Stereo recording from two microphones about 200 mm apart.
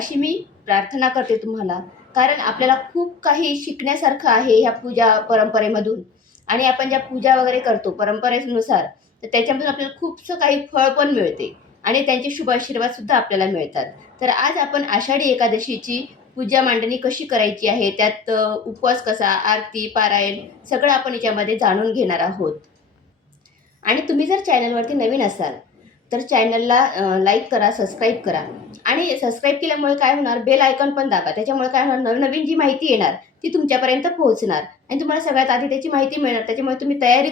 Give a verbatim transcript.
अशी मी प्रार्थना करते तुम्हाला, कारण आपल्याला खूप काही शिकण्यासारखं आहे ह्या पूजा परंपरेमधून. आणि आपण ज्या पूजा वगैरे करतो परंपरेनुसार, तर त्याच्यामधून आपल्याला खूपसं काही फळ पण मिळते आणि त्यांचे शुभ आशीर्वादसुद्धा आपल्याला मिळतात. तर आज आपण आषाढी एकादशीची पूजा मांडणी कशी करायची आहे, त्यात उपवास कसा, आरती, पारायण सगळं आपण याच्यामध्ये जाणून घेणार आहोत. आणि तुम्ही जर चॅनलवरती नवीन असाल तर चॅनलला लाईक करा, सबस्क्राईब करा. आणि सबस्क्राईब केल्यामुळे काय होणार, बेल आयकॉन पण दाबा. त्याच्यामुळे काय होणार, नवनवीन जी माहिती येणार ती तुमच्यापर्यंत पोहोचणार आणि तुम्हाला सगळ्यात आधी त्याची माहिती मिळणार. त्याच्यामुळे तुम्ही तयारी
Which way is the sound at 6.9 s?
40° right (ahead or behind).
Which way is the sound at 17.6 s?
40° right (ahead or behind).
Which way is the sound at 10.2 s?
40° right (ahead or behind).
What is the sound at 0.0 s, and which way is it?
A woman's voice, 40° right (ahead or behind).